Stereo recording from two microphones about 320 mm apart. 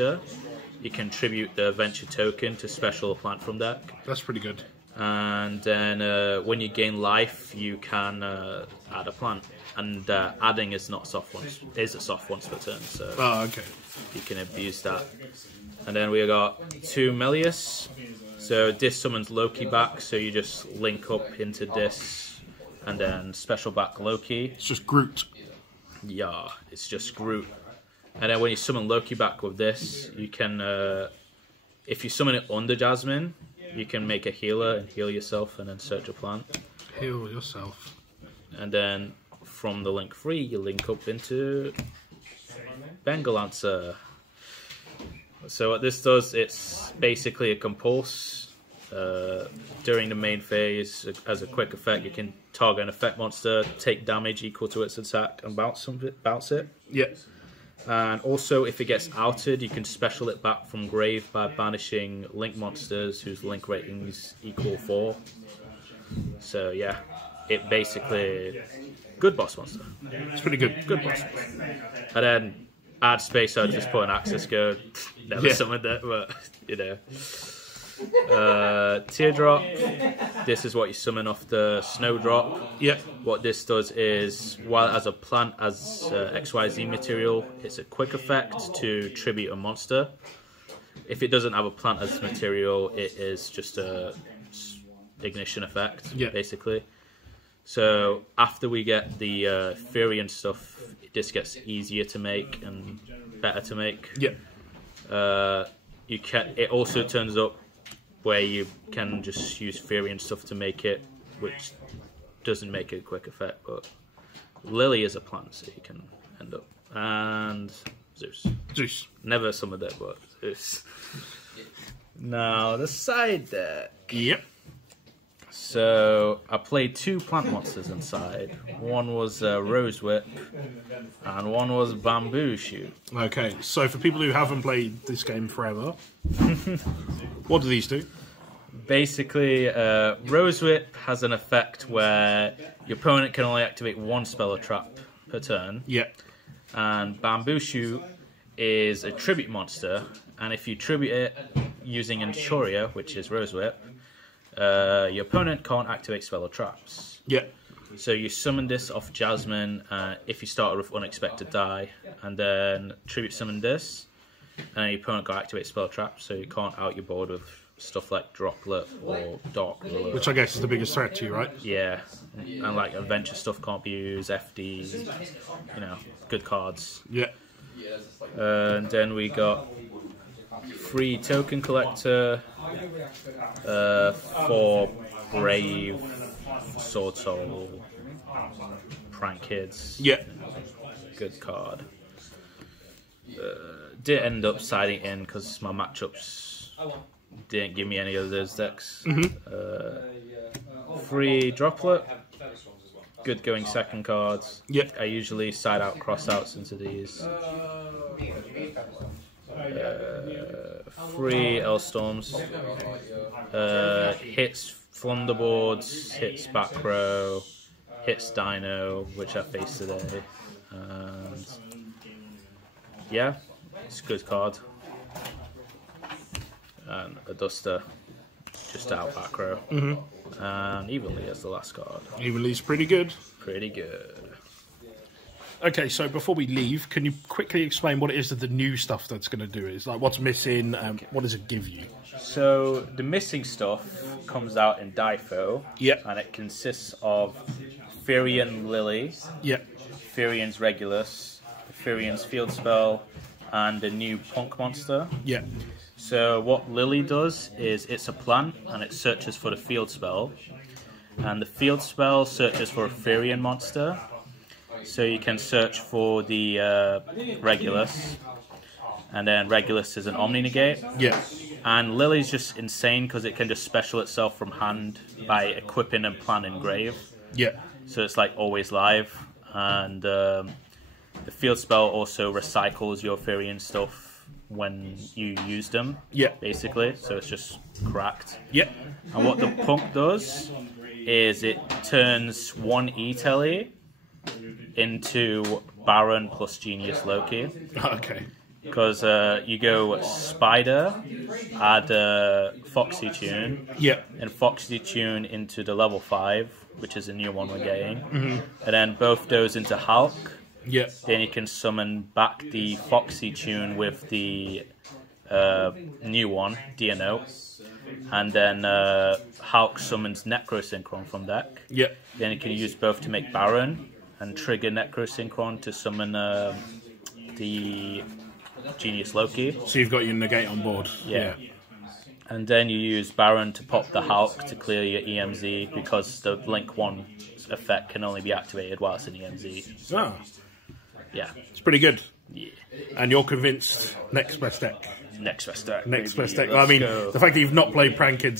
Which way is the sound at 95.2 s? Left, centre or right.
Centre.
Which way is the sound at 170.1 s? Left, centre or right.
Centre.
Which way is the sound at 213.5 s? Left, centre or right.
Centre.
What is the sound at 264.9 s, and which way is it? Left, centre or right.
Speech, centre.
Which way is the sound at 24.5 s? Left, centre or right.
Centre.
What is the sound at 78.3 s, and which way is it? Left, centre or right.
Speech, centre.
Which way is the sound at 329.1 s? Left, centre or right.
Centre.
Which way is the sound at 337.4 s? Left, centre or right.
Centre.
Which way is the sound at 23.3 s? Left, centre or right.
Centre.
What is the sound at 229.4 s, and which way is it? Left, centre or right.
Speech, centre.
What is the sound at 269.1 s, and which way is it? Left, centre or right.
Speech, centre.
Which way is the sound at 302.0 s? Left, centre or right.
Centre.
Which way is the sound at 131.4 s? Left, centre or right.
Centre.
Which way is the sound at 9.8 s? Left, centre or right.
Centre.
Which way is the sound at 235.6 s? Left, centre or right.
Centre.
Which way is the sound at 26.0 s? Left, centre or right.
Centre.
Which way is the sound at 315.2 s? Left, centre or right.
Centre.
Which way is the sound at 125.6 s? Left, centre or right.
Centre.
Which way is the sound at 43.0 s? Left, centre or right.
Centre.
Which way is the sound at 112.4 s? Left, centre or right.
Centre.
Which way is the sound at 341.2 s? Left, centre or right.
Centre.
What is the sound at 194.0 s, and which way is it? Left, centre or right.
Speech, centre.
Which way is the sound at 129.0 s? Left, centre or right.
Centre.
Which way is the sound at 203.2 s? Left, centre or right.
Centre.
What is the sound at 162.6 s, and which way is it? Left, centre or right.
Speech, centre.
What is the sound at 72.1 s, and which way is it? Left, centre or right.
Speech, centre.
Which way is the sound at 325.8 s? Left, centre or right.
Centre.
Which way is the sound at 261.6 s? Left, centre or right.
Centre.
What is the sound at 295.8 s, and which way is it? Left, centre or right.
Speech, centre.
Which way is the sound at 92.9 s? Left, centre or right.
Centre.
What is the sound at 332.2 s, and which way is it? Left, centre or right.
Speech, centre.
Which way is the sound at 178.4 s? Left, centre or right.
Centre.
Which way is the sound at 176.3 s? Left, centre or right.
Centre.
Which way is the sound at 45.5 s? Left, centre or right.
Centre.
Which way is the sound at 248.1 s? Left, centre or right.
Centre.